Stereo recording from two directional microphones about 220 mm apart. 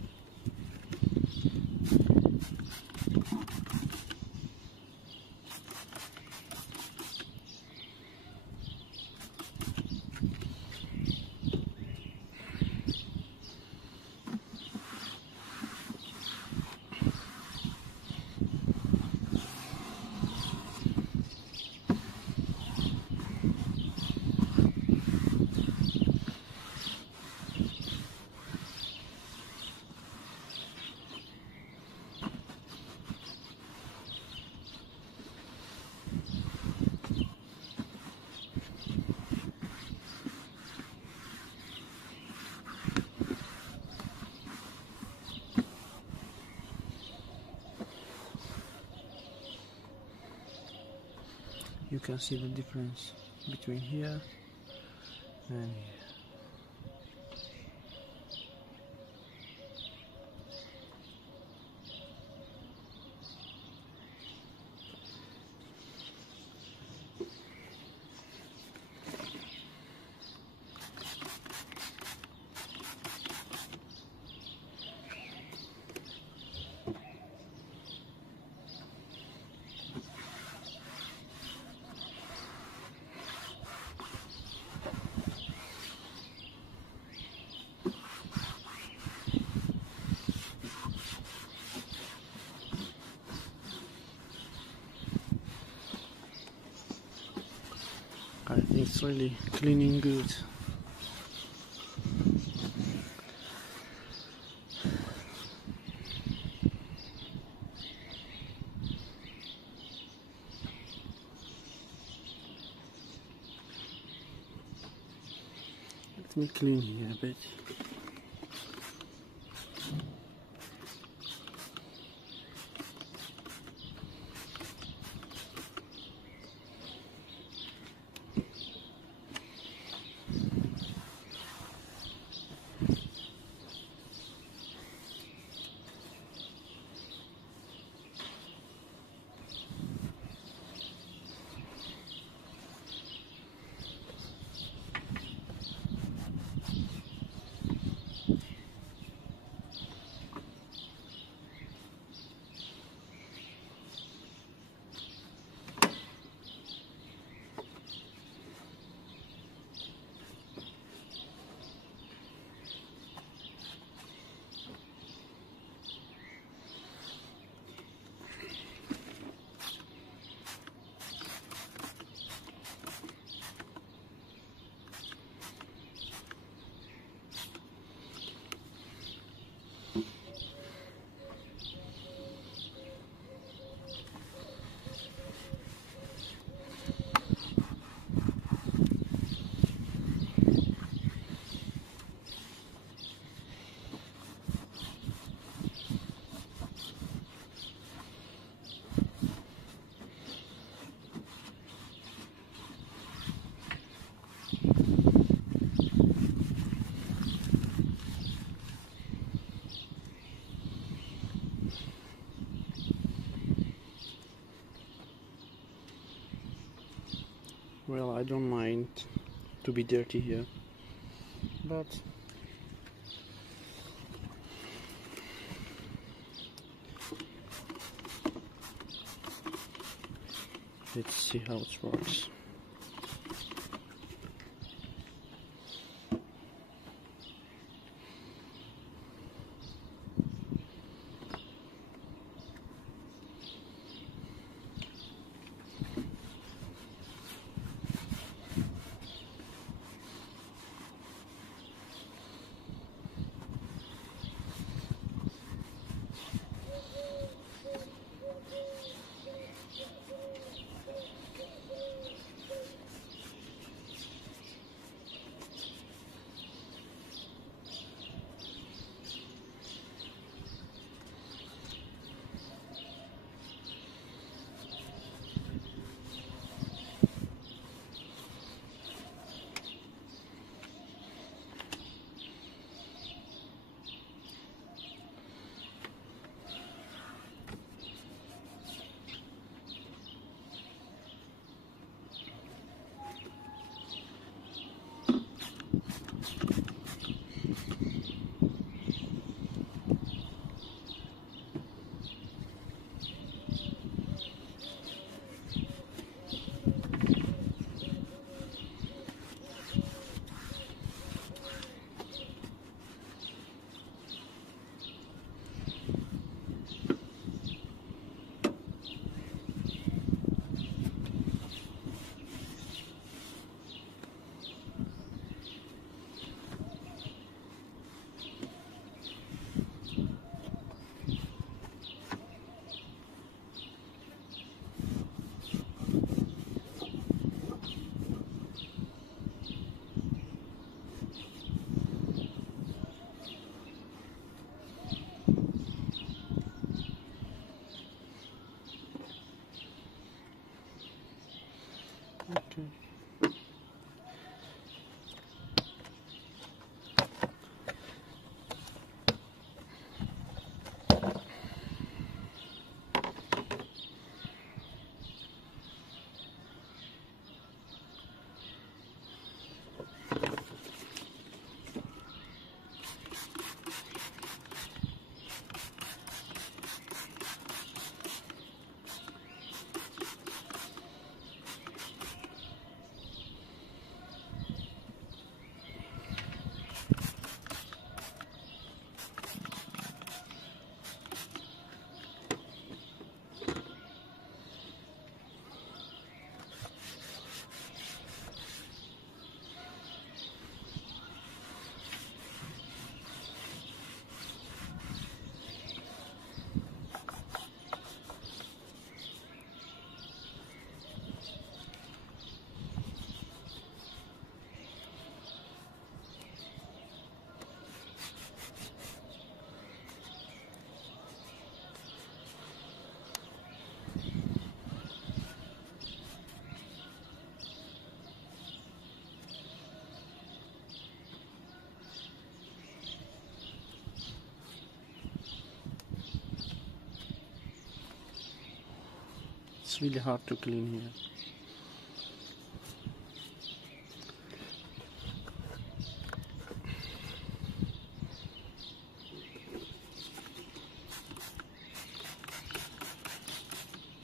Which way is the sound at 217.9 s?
Centre (ahead or behind).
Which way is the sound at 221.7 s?
15° right (ahead or behind).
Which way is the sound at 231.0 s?
5° left (ahead or behind).